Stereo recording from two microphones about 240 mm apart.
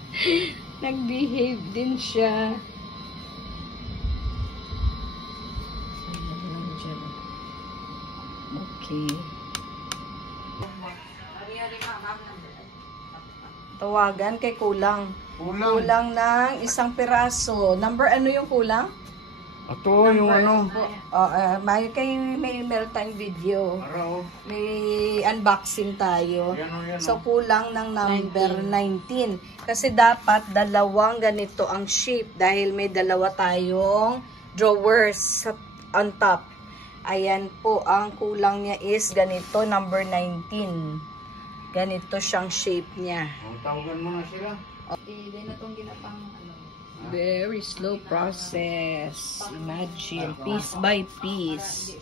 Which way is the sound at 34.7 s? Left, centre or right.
Centre.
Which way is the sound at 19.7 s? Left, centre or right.
Left.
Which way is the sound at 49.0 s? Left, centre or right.
Centre.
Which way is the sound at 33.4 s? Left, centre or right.
Centre.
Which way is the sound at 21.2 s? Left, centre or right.
Centre.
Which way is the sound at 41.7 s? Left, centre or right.
Centre.